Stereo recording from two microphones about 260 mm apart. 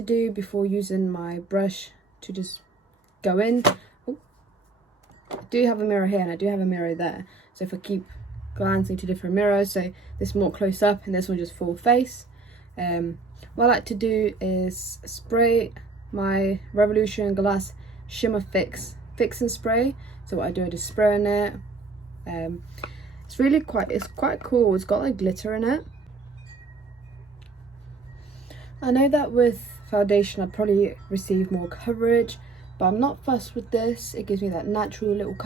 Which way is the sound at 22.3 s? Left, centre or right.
Centre.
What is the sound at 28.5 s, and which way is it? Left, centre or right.
A woman's voice, centre.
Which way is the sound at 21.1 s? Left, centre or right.
Left.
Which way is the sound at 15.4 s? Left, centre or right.
Centre.